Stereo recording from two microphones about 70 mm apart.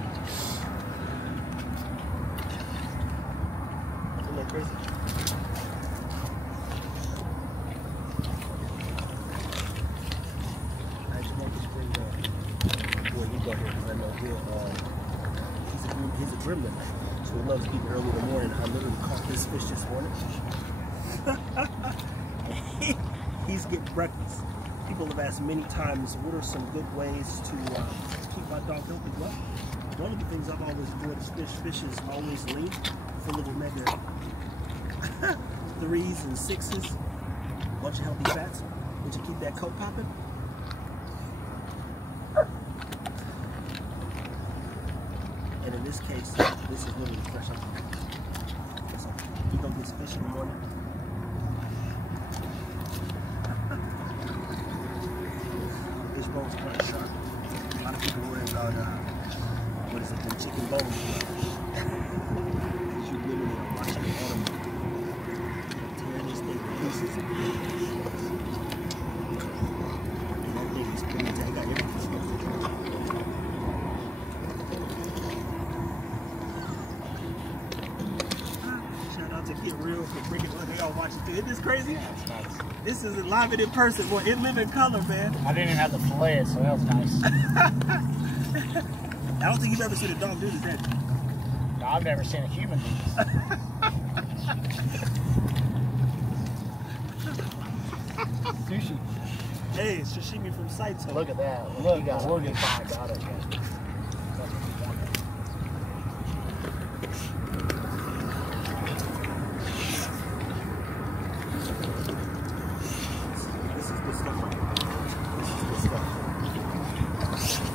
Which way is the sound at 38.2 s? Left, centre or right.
Centre.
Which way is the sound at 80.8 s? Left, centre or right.
Right.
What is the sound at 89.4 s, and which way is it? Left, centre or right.
Speech, right.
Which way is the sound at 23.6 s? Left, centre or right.
Right.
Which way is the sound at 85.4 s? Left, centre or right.
Centre.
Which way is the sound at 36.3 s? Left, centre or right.
Centre.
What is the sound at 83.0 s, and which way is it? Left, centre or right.
Speech, right.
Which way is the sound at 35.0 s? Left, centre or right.
Right.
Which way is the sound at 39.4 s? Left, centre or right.
Right.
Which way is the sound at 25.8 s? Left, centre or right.
Right.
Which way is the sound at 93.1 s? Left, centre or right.
Right.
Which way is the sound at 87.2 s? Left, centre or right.
Right.